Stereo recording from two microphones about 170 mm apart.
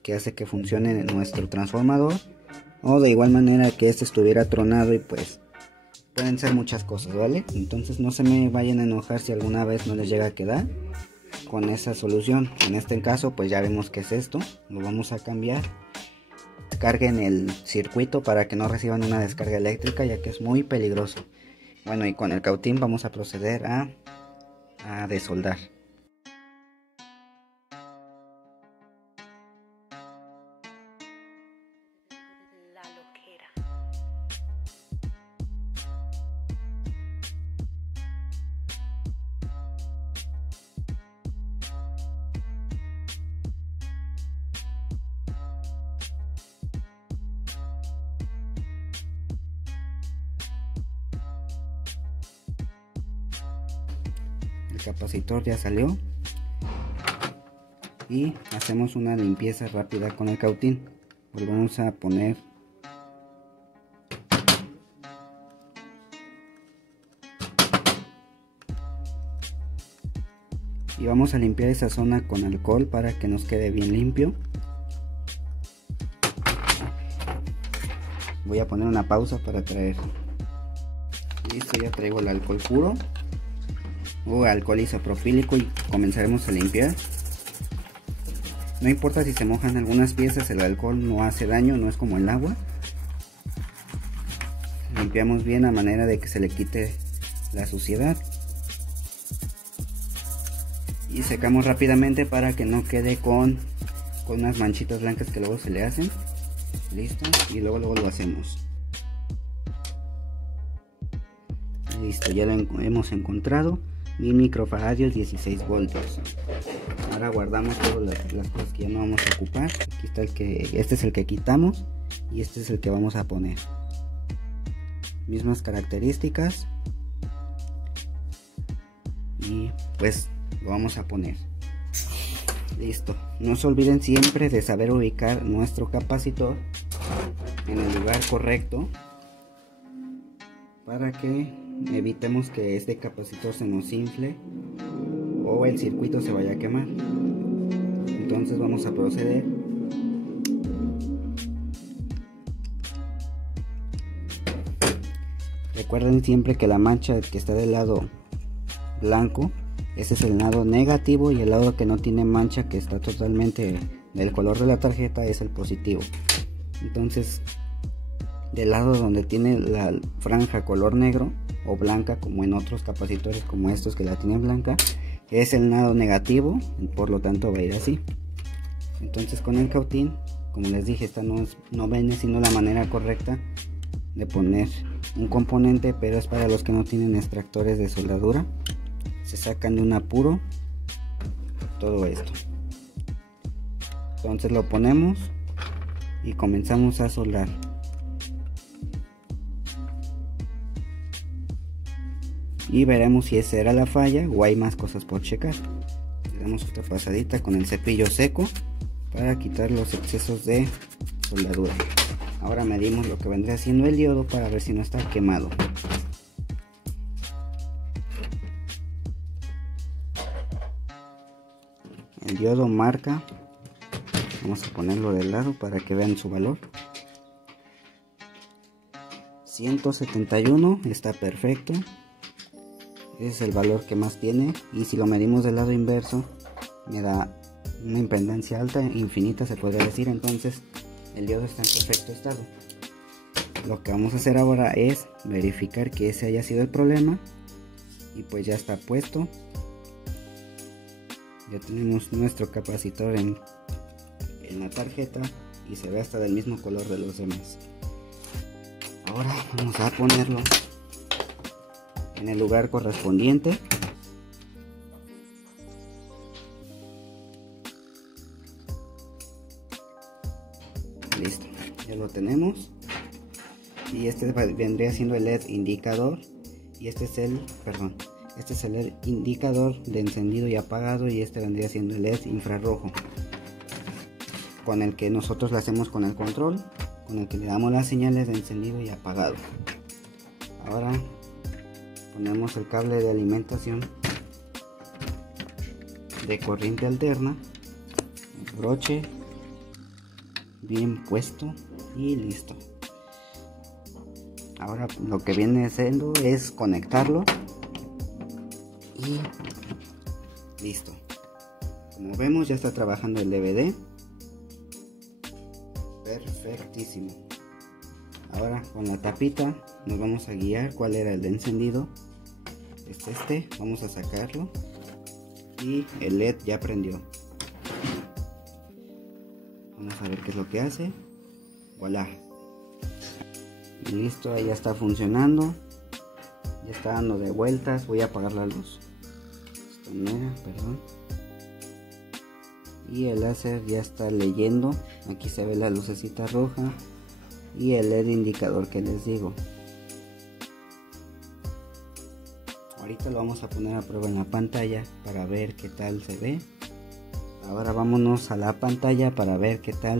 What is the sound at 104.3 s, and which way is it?
Speech, 50° right (ahead or behind).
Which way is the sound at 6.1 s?
25° right (ahead or behind).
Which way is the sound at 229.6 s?
20° right (ahead or behind).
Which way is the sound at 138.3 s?
55° right (ahead or behind).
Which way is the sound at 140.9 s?
65° right (ahead or behind).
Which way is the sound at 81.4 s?
65° right (ahead or behind).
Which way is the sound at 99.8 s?
Centre (ahead or behind).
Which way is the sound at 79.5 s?
55° right (ahead or behind).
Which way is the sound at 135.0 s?
50° right (ahead or behind).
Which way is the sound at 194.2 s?
45° right (ahead or behind).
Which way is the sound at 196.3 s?
40° right (ahead or behind).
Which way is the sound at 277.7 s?
40° right (ahead or behind).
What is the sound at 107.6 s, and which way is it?
Speech, 55° right (ahead or behind).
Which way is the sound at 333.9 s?
35° right (ahead or behind).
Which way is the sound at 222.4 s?
15° right (ahead or behind).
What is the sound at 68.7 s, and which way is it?
Music, centre (ahead or behind).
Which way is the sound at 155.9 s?
35° right (ahead or behind).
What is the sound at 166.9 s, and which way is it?
Speech, 40° right (ahead or behind).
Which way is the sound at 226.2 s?
40° right (ahead or behind).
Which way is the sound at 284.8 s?
45° right (ahead or behind).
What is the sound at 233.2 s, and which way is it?
Speech, 35° right (ahead or behind).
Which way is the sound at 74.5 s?
Centre (ahead or behind).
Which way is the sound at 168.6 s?
35° right (ahead or behind).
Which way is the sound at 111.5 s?
Centre (ahead or behind).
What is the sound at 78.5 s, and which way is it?
Speech, 30° right (ahead or behind).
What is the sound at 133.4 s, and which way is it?
Speech, 40° right (ahead or behind).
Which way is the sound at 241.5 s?
60° right (ahead or behind).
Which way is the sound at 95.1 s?
50° right (ahead or behind).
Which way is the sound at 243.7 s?
60° right (ahead or behind).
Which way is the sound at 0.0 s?
25° right (ahead or behind).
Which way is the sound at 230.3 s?
35° right (ahead or behind).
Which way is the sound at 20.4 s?
20° right (ahead or behind).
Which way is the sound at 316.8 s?
Centre (ahead or behind).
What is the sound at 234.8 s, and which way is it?
A man's voice, 30° right (ahead or behind).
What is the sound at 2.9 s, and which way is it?
Speech, 40° right (ahead or behind).